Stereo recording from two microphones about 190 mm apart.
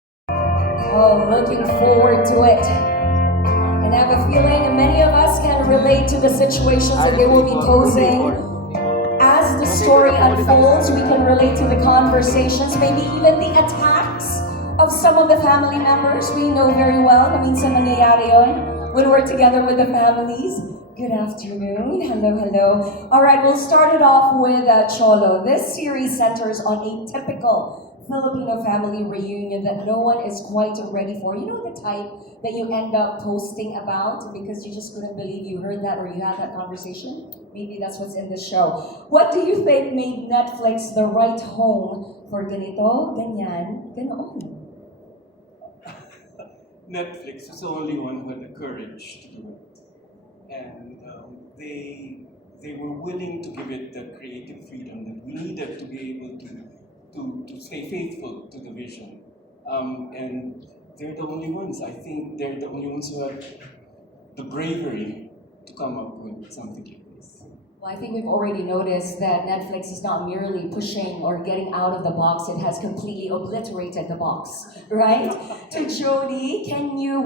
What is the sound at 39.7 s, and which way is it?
A woman's voice, 55° left (ahead or behind).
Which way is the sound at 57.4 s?
60° left (ahead or behind).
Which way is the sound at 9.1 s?
50° left (ahead or behind).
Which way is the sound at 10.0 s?
50° left (ahead or behind).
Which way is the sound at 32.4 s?
50° left (ahead or behind).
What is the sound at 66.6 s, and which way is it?
A woman's voice, 60° left (ahead or behind).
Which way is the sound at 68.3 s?
55° left (ahead or behind).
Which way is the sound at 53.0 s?
60° left (ahead or behind).